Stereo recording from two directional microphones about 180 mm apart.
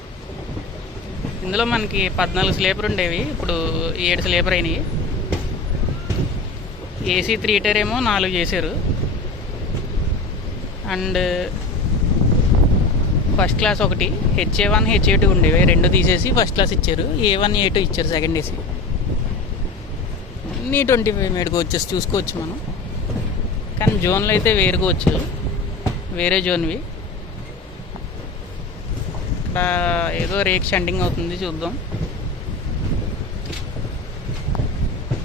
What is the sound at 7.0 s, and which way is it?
Speech, centre (ahead or behind).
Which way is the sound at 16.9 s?
30° left (ahead or behind).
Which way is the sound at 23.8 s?
15° left (ahead or behind).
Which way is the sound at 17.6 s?
25° left (ahead or behind).